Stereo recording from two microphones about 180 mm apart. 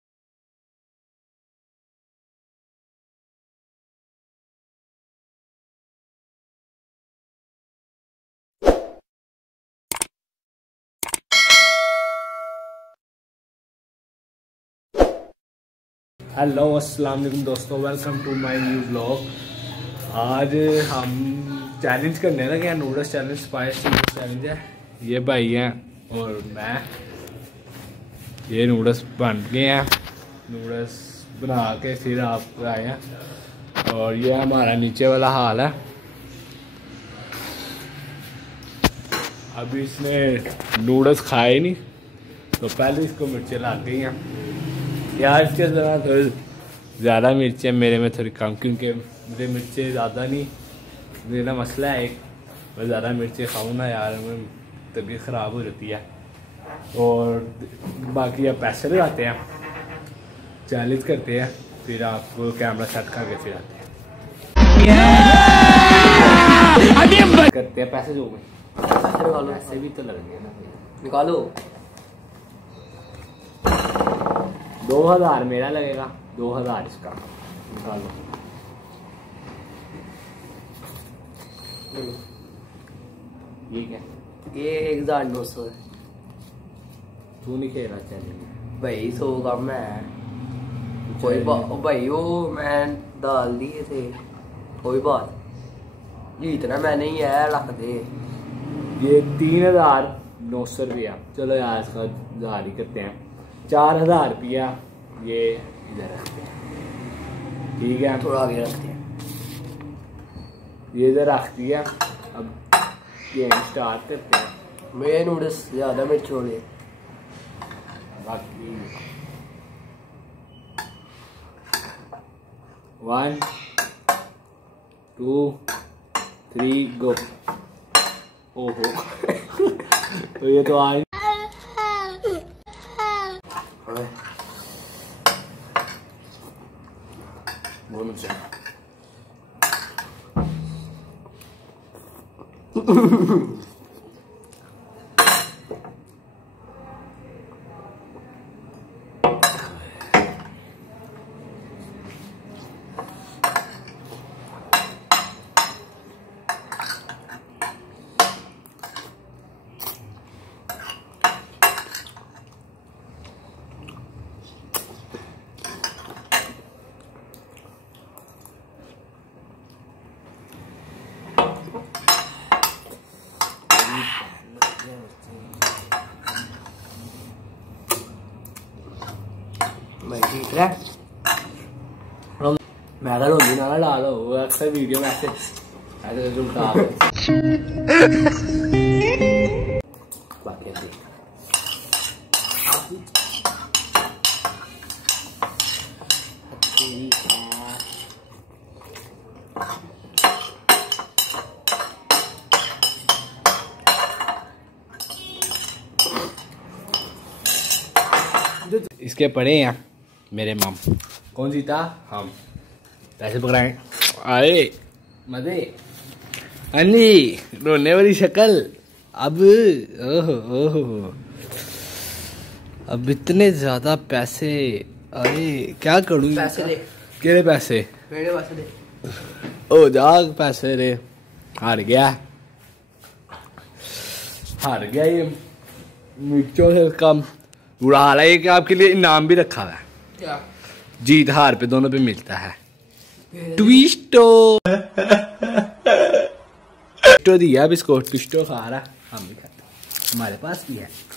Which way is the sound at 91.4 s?
5° left (ahead or behind).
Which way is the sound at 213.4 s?
20° left (ahead or behind).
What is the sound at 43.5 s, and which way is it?
Speech, 5° right (ahead or behind).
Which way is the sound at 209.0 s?
5° right (ahead or behind).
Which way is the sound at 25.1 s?
Centre (ahead or behind).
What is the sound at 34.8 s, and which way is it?
Speech, 20° right (ahead or behind).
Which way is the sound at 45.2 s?
15° right (ahead or behind).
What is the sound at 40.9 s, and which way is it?
Speech, centre (ahead or behind).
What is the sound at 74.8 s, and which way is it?
Speech, 15° right (ahead or behind).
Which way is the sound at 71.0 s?
Centre (ahead or behind).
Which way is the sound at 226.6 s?
35° right (ahead or behind).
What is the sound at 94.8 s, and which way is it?
Speech, 5° left (ahead or behind).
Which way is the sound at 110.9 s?
20° right (ahead or behind).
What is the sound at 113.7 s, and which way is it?
Speech, 20° right (ahead or behind).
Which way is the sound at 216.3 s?
30° right (ahead or behind).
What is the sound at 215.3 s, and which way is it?
Speech, 10° right (ahead or behind).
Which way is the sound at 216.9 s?
5° right (ahead or behind).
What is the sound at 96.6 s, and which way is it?
Speech, centre (ahead or behind).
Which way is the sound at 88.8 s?
Centre (ahead or behind).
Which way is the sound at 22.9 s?
10° right (ahead or behind).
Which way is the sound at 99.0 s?
20° right (ahead or behind).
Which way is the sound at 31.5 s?
20° right (ahead or behind).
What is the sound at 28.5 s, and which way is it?
Speech, centre (ahead or behind).